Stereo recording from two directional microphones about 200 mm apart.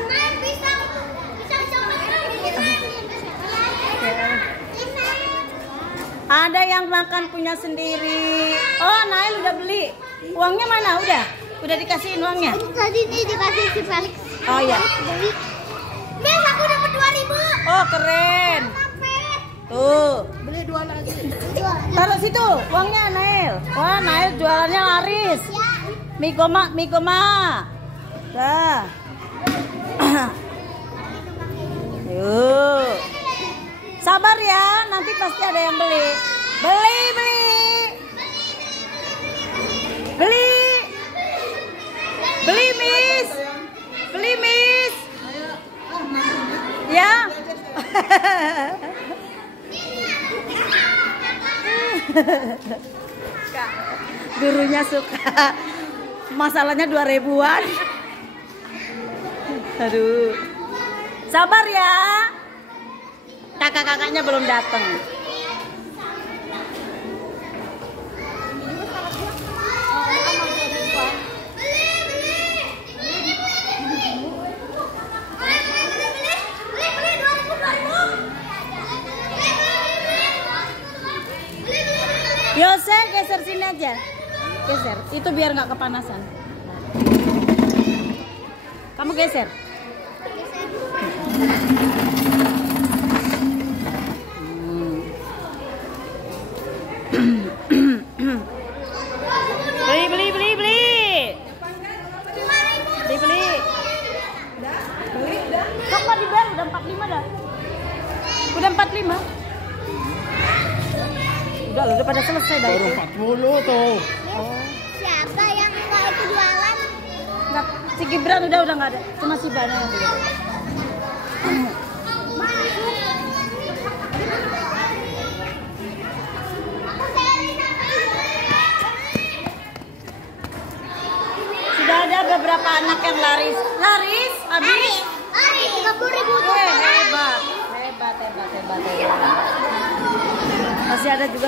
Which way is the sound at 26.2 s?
5° right (ahead or behind).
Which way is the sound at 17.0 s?
10° right (ahead or behind).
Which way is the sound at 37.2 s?
10° left (ahead or behind).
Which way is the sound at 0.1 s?
50° right (ahead or behind).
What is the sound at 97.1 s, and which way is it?
Throat clearing, 5° left (ahead or behind).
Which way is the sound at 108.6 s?
5° left (ahead or behind).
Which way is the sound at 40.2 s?
15° left (ahead or behind).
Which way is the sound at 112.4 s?
10° left (ahead or behind).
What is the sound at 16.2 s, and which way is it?
Children playing, 10° left (ahead or behind).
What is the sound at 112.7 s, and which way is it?
Children playing, 45° left (ahead or behind).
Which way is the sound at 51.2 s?
50° left (ahead or behind).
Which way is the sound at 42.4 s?
Centre (ahead or behind).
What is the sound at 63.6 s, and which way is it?
A woman's voice, 5° right (ahead or behind).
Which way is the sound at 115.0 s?
40° right (ahead or behind).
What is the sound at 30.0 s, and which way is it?
Chatter, 10° right (ahead or behind).